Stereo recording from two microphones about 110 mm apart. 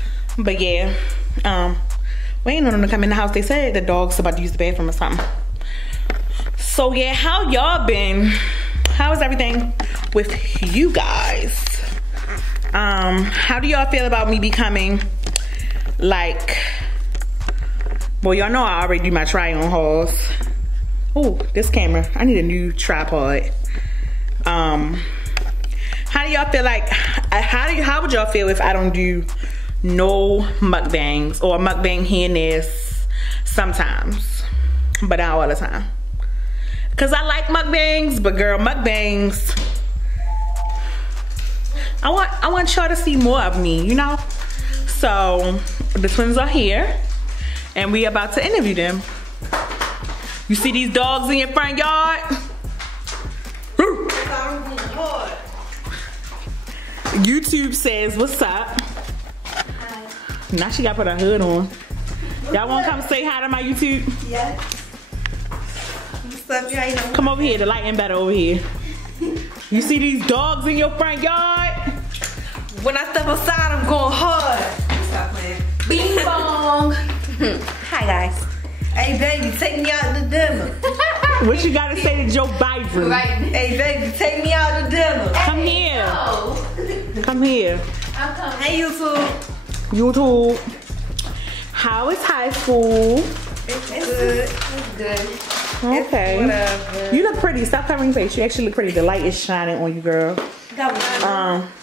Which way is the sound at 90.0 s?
30° right (ahead or behind).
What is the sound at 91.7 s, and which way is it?
A woman's voice, 40° right (ahead or behind).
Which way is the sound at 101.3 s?
25° right (ahead or behind).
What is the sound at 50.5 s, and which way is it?
Speech, 5° left (ahead or behind).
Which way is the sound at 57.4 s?
70° right (ahead or behind).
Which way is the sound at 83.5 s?
10° left (ahead or behind).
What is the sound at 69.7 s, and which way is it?
Speech, 45° right (ahead or behind).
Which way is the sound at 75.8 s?
15° left (ahead or behind).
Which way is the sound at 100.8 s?
5° right (ahead or behind).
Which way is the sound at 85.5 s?
50° right (ahead or behind).